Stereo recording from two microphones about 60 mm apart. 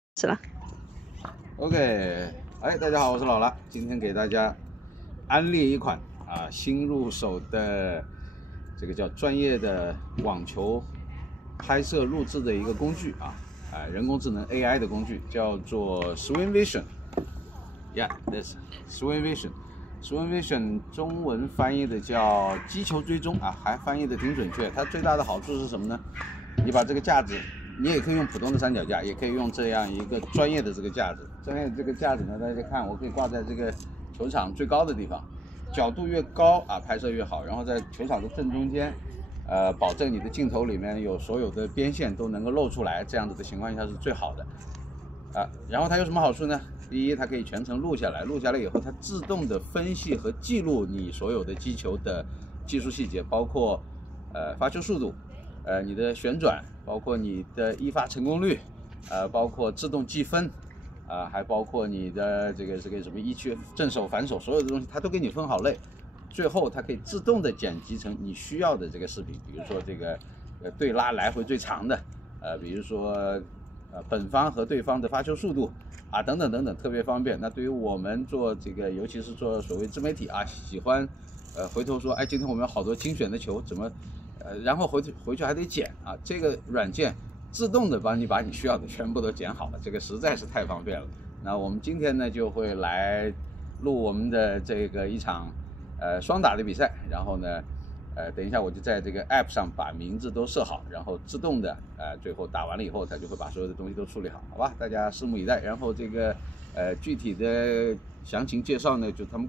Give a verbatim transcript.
是了。OK， 哎，大家好，我是老拉，今天给大家安利一款啊新入手的这个叫专业的网球拍摄录制的一个工具啊，啊人工智能 A I 的工具，叫做 Swing Vision。Yeah, this Swing Vision。Swing Vision 中文翻译的叫击球追踪啊，还翻译的挺准确。它最大的好处是什么呢？你把这个架子，你也可以用普通的三脚架，也可以用这样一个专业的这个架子。专业的这个架子呢，大家看，我可以挂在这个球场最高的地方，角度越高啊，拍摄越好。然后在球场的正中间，呃，保证你的镜头里面有所有的边线都能够露出来，这样子的情况下是最好的。啊，然后它有什么好处呢？第一，它可以全程录下来，录下来以后，它自动的分析和记录你所有的击球的技术细节，包括呃发球速度，呃你的旋转，包括你的一发成功率，呃包括自动计分，啊、呃、还包括你的这个这个什么一区正手反手，所有的东西它都给你分好类，最后它可以自动的剪辑成你需要的这个视频，比如说这个呃对拉来回最长的，呃比如说。呃，本方和对方的发球速度啊，等等等等，特别方便。那对于我们做这个，尤其是做所谓自媒体啊，喜欢呃回头说，哎，今天我们有好多精选的球，怎么呃，然后回去回去还得剪啊，这个软件自动的帮你把你需要的全部都剪好了，这个实在是太方便了。那我们今天呢就会来录我们的这个一场呃双打的比赛，然后呢。呃，等一下我就在这个 App 上把名字都设好，然后自动的，呃，最后打完了以后，它就会把所有的东西都处理好，好吧？大家拭目以待。然后这个，呃，具体的详情介绍呢，就他们。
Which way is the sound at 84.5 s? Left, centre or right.
Left.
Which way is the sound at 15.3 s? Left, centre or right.
Left.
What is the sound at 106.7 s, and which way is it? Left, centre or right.
Speech, left.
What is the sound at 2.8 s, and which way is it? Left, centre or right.
Speech, left.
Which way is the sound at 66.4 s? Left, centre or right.
Left.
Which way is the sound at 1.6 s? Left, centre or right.
Left.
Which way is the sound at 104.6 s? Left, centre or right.
Left.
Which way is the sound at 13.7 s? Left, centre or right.
Left.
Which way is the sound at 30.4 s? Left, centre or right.
Left.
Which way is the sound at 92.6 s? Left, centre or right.
Left.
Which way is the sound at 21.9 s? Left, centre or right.
Left.